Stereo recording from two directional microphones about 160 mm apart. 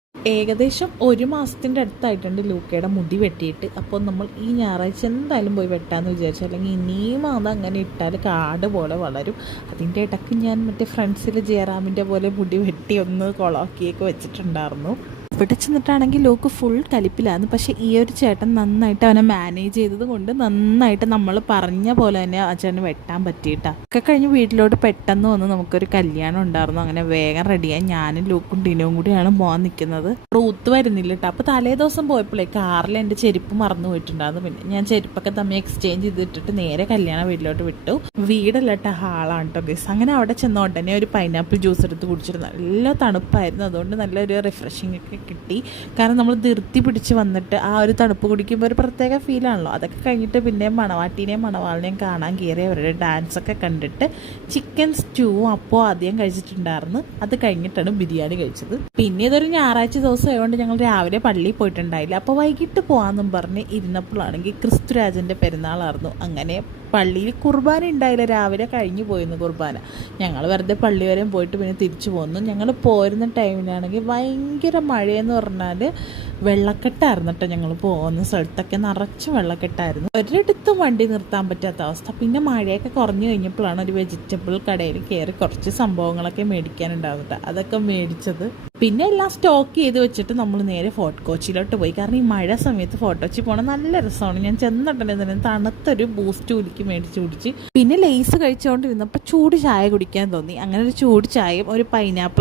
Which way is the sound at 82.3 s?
40° right (ahead or behind).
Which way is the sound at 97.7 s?
70° right (ahead or behind).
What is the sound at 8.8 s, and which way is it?
Speech, 20° right (ahead or behind).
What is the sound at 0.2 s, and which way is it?
Speech, 40° right (ahead or behind).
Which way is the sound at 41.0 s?
55° right (ahead or behind).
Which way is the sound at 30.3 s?
40° right (ahead or behind).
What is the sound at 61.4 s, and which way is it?
A woman's voice, 45° right (ahead or behind).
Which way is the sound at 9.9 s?
35° right (ahead or behind).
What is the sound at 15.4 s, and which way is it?
A woman's voice, 65° right (ahead or behind).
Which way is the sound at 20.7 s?
65° right (ahead or behind).